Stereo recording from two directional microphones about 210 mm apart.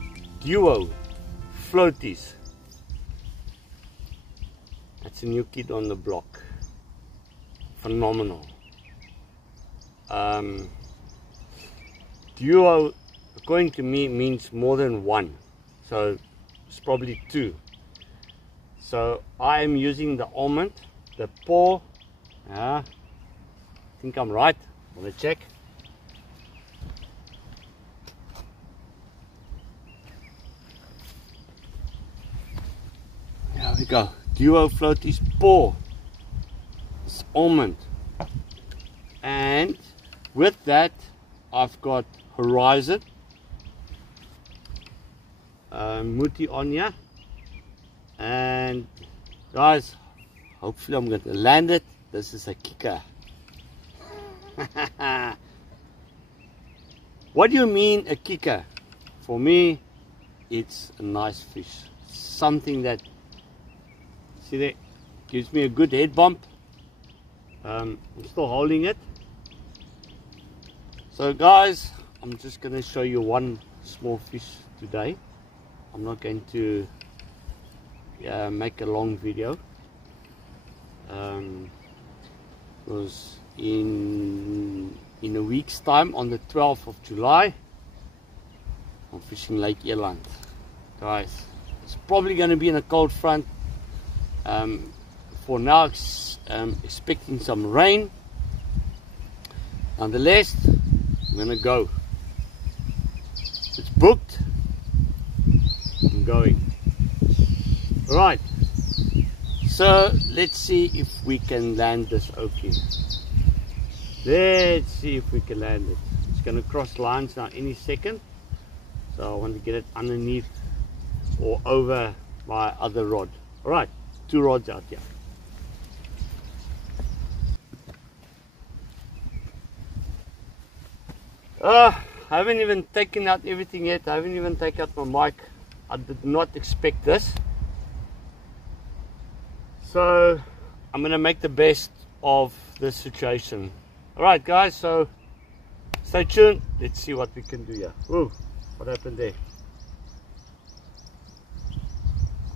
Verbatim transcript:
Duo floaties. That's a new kid on the block. Phenomenal. Um, duo, according to me, means more than one. So it's probably two. So I am using the almond, the paw. Yeah, I think I'm right. I'm gonna check. There we go. Duo floaties paw. It's almond. And with that, I've got Horizon, uh, Muti Onya, and guys, hopefully I'm going to land it. This is a kicker. What do you mean a kicker? For me, it's a nice fish. Something that, see there, gives me a good head bump. Um, I'm still holding it. So guys, I'm just going to show you one small fish today. I'm not going to uh, make a long video. Um, because in, in a week's time, on the twelfth of July, I'm fishing Lake Eland. Guys, it's probably going to be in a cold front. Um, for now, um, expecting some rain. Nonetheless, I'm gonna go. It's booked. I'm going. Alright. So let's see if we can land this opening. Let's see if we can land it. It's gonna cross lines now any second. So I want to get it underneath or over my other rod. Alright, two rods out here. Uh, I haven't even taken out everything yet. I haven't even taken out my mic. I did not expect this. So I'm going to make the best of this situation. Alright guys, so stay tuned. Let's see what we can do here. Whoa, what happened there?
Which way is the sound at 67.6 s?
15° left (ahead or behind).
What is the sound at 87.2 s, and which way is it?
Speech, 15° left (ahead or behind).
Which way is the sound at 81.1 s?
20° left (ahead or behind).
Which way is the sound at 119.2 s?
15° left (ahead or behind).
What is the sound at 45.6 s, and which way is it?
Speech, 15° left (ahead or behind).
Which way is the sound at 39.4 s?
20° left (ahead or behind).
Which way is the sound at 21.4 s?
5° right (ahead or behind).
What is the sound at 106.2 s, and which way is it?
Speech, 15° left (ahead or behind).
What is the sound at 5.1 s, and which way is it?
Speech, 10° left (ahead or behind).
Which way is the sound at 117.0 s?
20° left (ahead or behind).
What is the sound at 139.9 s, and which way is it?
Speech, 10° left (ahead or behind).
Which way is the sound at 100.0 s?
20° left (ahead or behind).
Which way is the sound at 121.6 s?
10° left (ahead or behind).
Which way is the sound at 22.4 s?
10° left (ahead or behind).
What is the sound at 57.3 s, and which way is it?
Speech, 20° left (ahead or behind).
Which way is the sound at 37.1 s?
20° left (ahead or behind).